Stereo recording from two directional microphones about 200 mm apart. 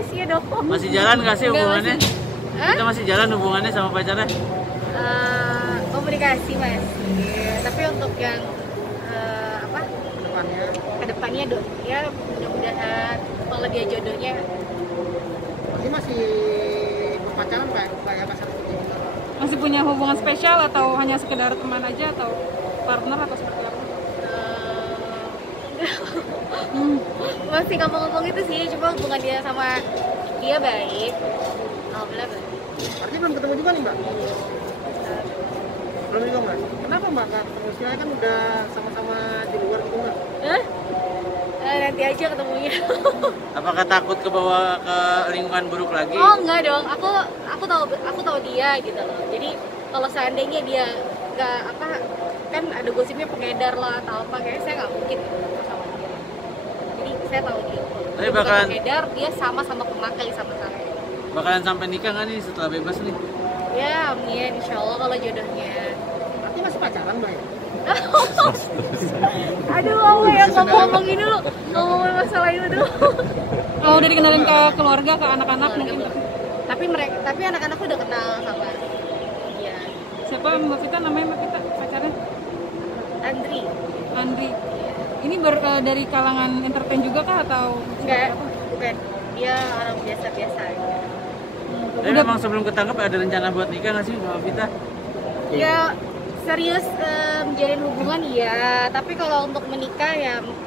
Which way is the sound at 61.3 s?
Centre (ahead or behind).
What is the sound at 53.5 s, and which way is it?
Speech, 5° right (ahead or behind).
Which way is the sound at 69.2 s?
10° right (ahead or behind).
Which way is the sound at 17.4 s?
55° right (ahead or behind).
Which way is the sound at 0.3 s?
Centre (ahead or behind).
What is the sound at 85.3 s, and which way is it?
A woman's voice, 25° right (ahead or behind).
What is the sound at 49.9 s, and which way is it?
Speech, centre (ahead or behind).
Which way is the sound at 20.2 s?
25° right (ahead or behind).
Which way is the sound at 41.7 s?
Centre (ahead or behind).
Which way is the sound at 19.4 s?
25° right (ahead or behind).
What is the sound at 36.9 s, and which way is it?
Speech, 60° right (ahead or behind).